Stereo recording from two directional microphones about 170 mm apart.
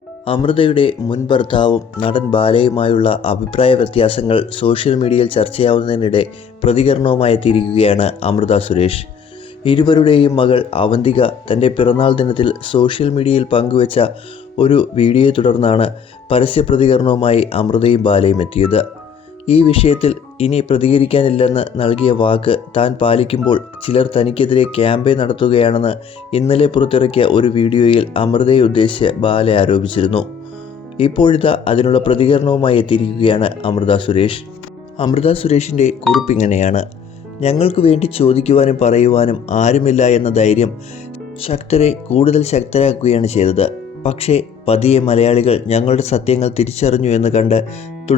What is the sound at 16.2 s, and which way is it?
Speech, 30° left (ahead or behind).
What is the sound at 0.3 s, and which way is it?
Speech, 30° left (ahead or behind).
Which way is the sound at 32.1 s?
30° left (ahead or behind).